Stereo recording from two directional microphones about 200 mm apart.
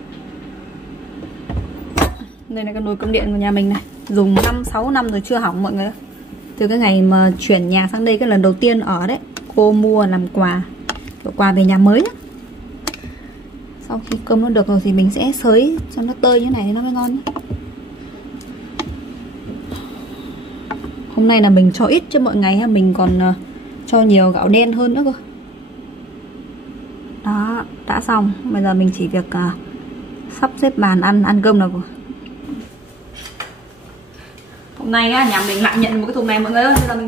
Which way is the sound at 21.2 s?
20° left (ahead or behind).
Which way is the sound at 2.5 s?
10° left (ahead or behind).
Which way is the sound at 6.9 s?
90° left.